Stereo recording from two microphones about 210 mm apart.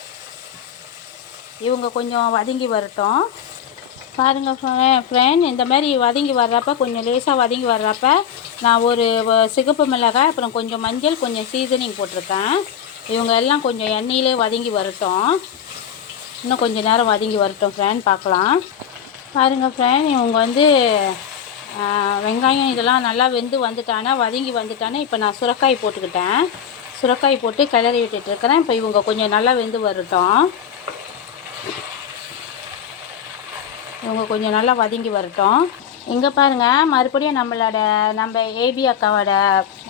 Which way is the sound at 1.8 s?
25° left (ahead or behind).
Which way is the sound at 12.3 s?
25° left (ahead or behind).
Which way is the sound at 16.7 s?
25° left (ahead or behind).